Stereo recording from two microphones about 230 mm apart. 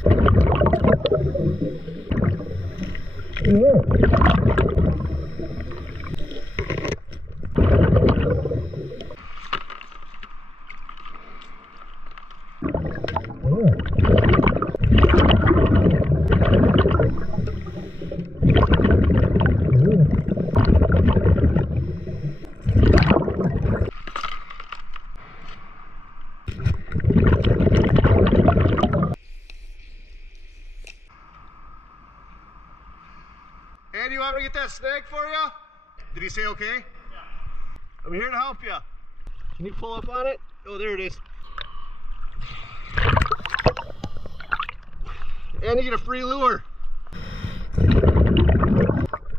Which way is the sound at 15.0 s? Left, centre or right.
Right.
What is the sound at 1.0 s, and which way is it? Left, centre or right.
Whale vocalization, right.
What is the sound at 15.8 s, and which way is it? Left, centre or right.
Boat, right.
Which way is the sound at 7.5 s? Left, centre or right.
Right.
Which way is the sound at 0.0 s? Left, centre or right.
Right.